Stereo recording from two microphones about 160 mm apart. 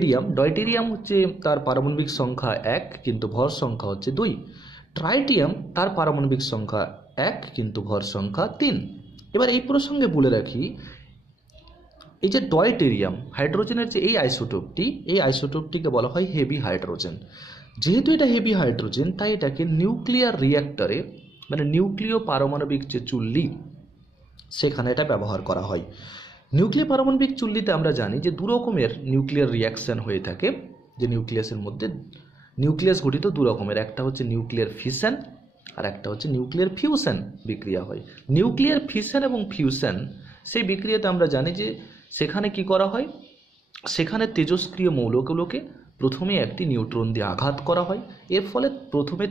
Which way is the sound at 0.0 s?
25° left (ahead or behind).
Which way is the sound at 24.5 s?
25° left (ahead or behind).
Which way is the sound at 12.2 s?
25° left (ahead or behind).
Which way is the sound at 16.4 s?
20° left (ahead or behind).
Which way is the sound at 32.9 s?
15° left (ahead or behind).